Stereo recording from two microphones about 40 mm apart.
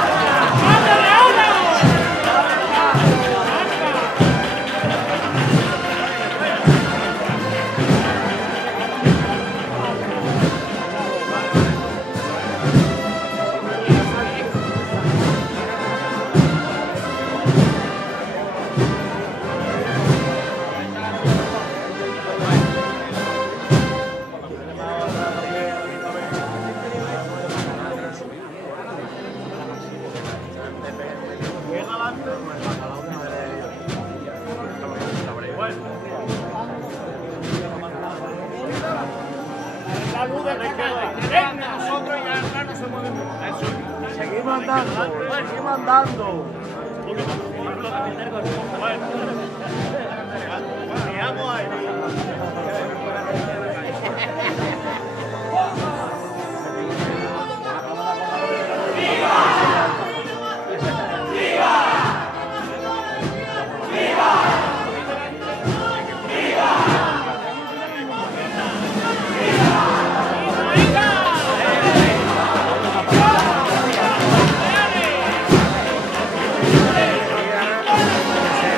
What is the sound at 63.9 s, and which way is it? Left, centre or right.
Battle cry, centre.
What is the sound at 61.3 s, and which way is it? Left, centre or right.
Crowd, centre.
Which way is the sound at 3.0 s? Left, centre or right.
Centre.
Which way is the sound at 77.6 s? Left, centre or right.
Centre.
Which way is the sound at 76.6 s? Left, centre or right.
Centre.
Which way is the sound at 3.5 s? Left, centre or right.
Centre.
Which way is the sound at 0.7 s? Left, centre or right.
Centre.